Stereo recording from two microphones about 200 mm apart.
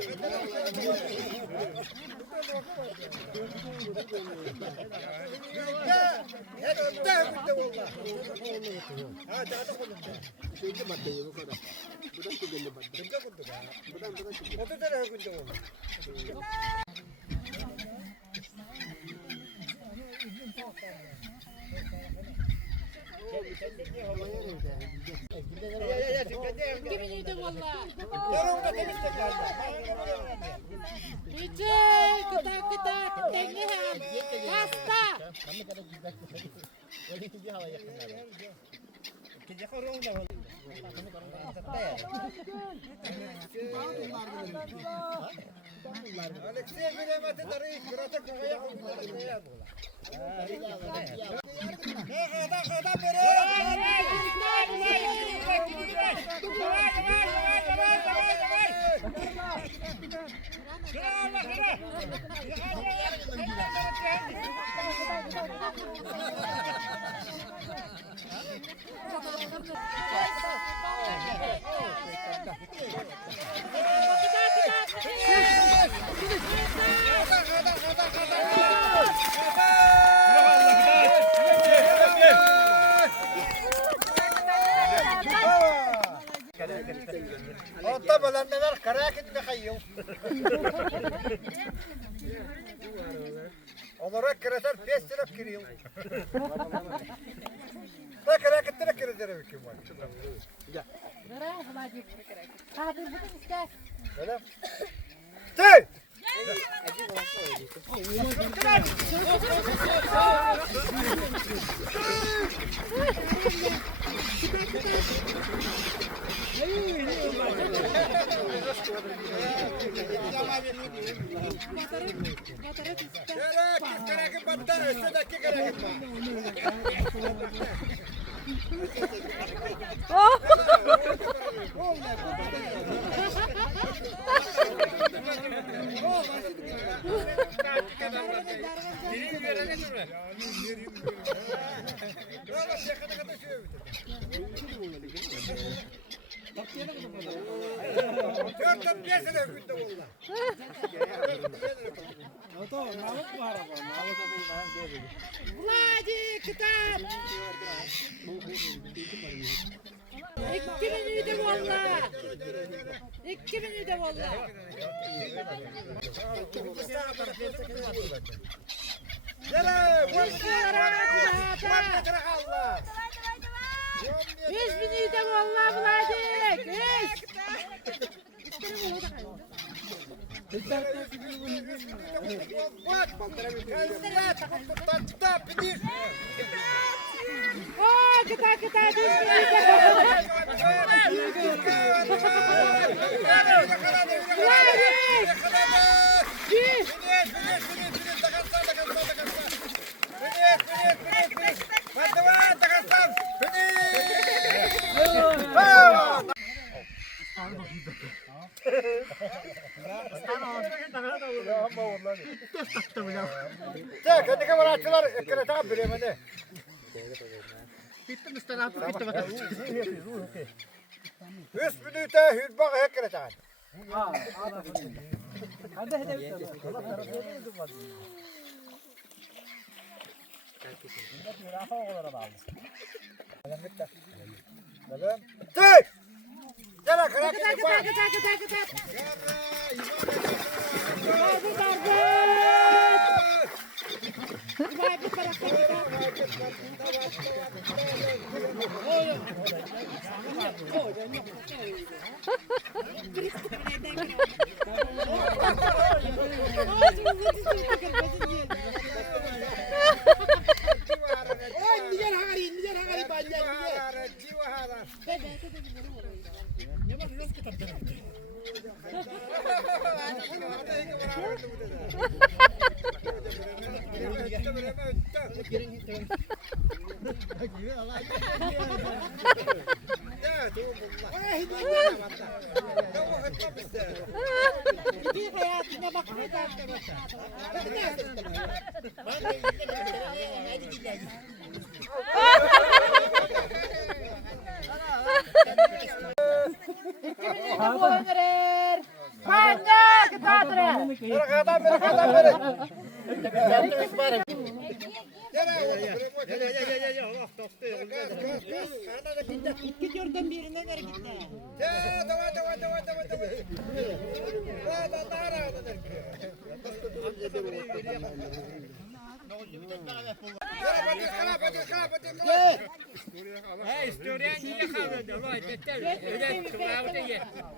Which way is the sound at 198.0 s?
65° right (ahead or behind).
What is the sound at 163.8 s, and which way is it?
Speech, 40° right (ahead or behind).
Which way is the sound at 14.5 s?
45° right (ahead or behind).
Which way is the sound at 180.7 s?
60° right (ahead or behind).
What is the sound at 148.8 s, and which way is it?
Speech, 55° right (ahead or behind).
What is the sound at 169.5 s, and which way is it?
Speech, 60° right (ahead or behind).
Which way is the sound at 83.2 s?
35° right (ahead or behind).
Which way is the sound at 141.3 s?
55° right (ahead or behind).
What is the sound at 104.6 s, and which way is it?
Speech, 45° right (ahead or behind).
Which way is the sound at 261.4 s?
45° right (ahead or behind).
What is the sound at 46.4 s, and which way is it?
Speech, 55° right (ahead or behind).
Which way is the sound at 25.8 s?
45° right (ahead or behind).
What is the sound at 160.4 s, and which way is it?
Speech, 40° right (ahead or behind).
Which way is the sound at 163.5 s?
45° right (ahead or behind).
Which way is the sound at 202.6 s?
65° right (ahead or behind).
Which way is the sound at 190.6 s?
65° right (ahead or behind).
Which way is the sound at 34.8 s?
25° right (ahead or behind).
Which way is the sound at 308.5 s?
35° right (ahead or behind).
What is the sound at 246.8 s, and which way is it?
Speech, 40° right (ahead or behind).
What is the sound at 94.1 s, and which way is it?
Speech, 5° left (ahead or behind).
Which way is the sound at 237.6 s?
35° right (ahead or behind).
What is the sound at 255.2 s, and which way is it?
Speech, 60° right (ahead or behind).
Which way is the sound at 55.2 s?
40° right (ahead or behind).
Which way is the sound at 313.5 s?
25° right (ahead or behind).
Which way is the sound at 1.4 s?
50° right (ahead or behind).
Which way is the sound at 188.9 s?
55° right (ahead or behind).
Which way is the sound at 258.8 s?
65° right (ahead or behind).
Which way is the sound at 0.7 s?
40° right (ahead or behind).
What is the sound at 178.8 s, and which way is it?
Speech, 25° right (ahead or behind).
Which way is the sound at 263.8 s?
60° right (ahead or behind).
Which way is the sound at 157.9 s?
30° left (ahead or behind).